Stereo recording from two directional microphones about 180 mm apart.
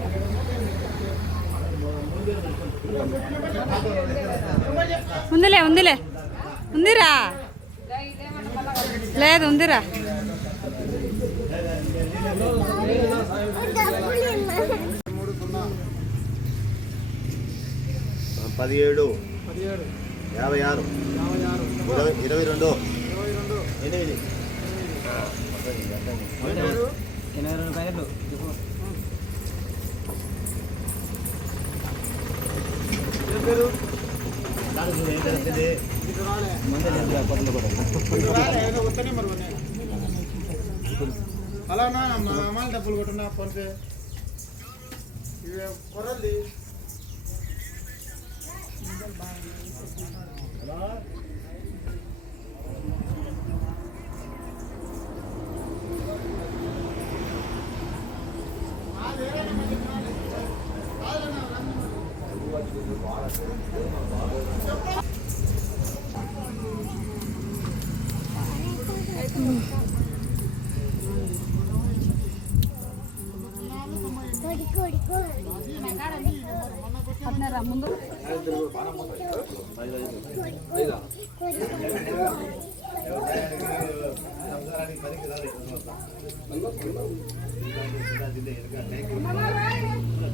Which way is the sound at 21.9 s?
20° left (ahead or behind).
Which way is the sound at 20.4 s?
20° left (ahead or behind).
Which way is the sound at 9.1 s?
Centre (ahead or behind).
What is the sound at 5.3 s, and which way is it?
Speech, 10° left (ahead or behind).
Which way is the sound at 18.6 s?
20° left (ahead or behind).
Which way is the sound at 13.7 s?
20° left (ahead or behind).